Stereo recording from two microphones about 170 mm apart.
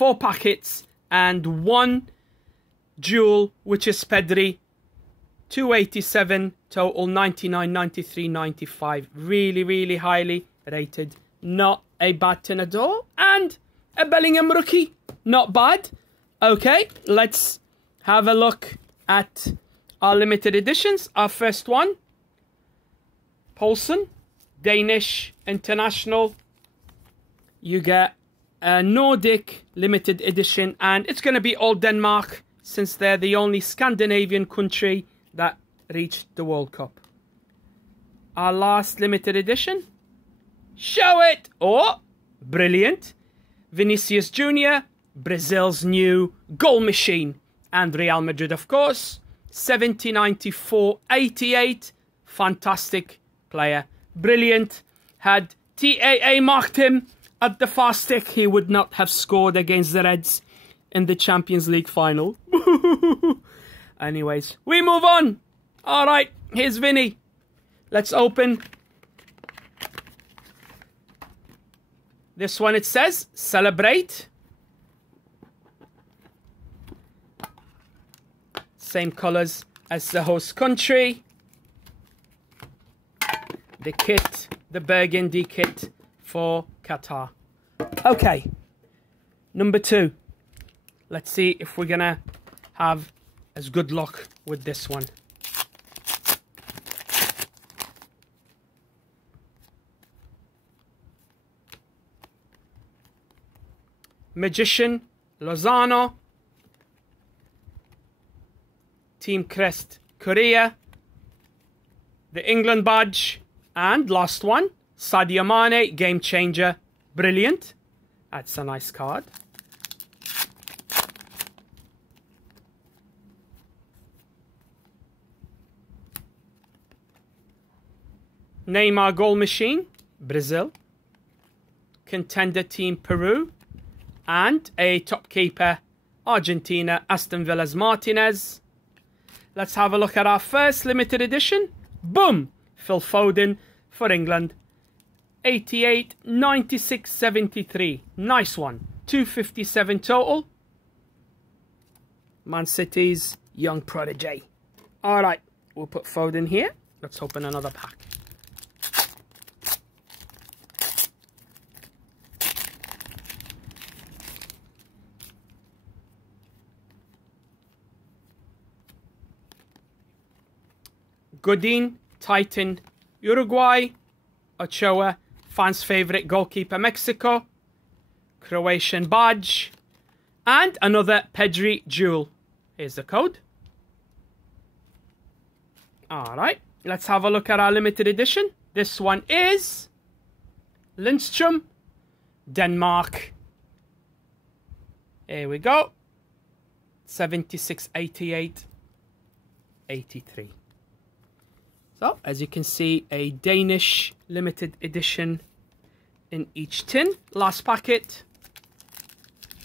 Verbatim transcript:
four packets and one jewel, which is Pedri. two eighty-seven total, ninety-nine, ninety-three, ninety-five. Really, really highly rated. Not a bad tin at all. And a Bellingham rookie. Not bad. Okay, let's have a look at our limited editions. Our first one, Poulsen, Danish international. You get a Nordic limited edition, and it's going to be all Denmark, since they're the only Scandinavian country that reached the World Cup. Our last limited edition, show it! Oh, brilliant. Vinicius Junior, Brazil's new goal machine. And Real Madrid, of course. seventy, ninety-four, eighty-eight. Fantastic player. Brilliant. Had T A A marked him at the far stick, he would not have scored against the Reds in the Champions League final. Anyways, we move on. All right, here's Vinny. Let's open. This one, it says, celebrate. Same colors as the host country. The kit, the burgundy kit for Qatar. Okay, number two. Let's see if we're gonna have as good luck with this one. Magician, Lozano. Team crest, Korea. The England badge. And last one, Sadio Mane, game changer. Brilliant. That's a nice card. Neymar goal machine, Brazil. Contender team, Peru. And a top keeper, Argentina, Aston Villa's Martinez. Let's have a look at our first limited edition. Boom! Phil Foden for England. eighty-eight, ninety-six, seventy-three. Nice one. two fifty-seven total. Man City's young protege. Alright, we'll put Foden here. Let's open another pack. Godin, Titan, Uruguay. Ochoa, fans' favourite goalkeeper, Mexico. Croatian badge. And another Pedri jewel. Here's the code. Alright, let's have a look at our limited edition. This one is Lindstrom, Denmark. Here we go. seventy-six, eighty-eight, eighty-three. So, as you can see, a Danish limited edition in each tin. Last packet.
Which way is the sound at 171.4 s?
Centre (ahead or behind).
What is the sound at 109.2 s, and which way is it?
Speech, centre (ahead or behind).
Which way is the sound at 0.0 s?
10° left (ahead or behind).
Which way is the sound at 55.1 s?
5° left (ahead or behind).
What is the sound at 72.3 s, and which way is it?
Speech, centre (ahead or behind).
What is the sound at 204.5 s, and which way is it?
Speech, 10° left (ahead or behind).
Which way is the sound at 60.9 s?
30° left (ahead or behind).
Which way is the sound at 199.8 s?
5° left (ahead or behind).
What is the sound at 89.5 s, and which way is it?
Speech, 10° left (ahead or behind).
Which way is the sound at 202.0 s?
30° left (ahead or behind).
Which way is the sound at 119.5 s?
5° left (ahead or behind).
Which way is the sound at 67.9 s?
5° left (ahead or behind).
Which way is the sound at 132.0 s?
Centre (ahead or behind).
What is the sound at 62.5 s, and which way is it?
Speech, 10° left (ahead or behind).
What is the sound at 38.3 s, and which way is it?
Speech, 10° left (ahead or behind).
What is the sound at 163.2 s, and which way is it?
Crumpling, 5° left (ahead or behind).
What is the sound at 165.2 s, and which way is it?
Biting, 10° right (ahead or behind).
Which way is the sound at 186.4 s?
10° left (ahead or behind).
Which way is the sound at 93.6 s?
Centre (ahead or behind).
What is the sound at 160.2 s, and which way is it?
Tearing, 15° left (ahead or behind).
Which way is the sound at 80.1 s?
Centre (ahead or behind).